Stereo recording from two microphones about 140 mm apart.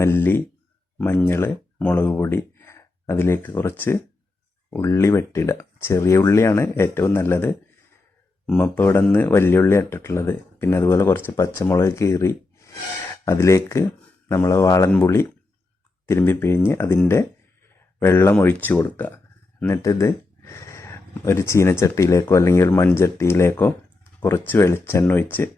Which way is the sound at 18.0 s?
15° left (ahead or behind).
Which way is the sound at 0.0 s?
15° left (ahead or behind).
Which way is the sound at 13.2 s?
20° left (ahead or behind).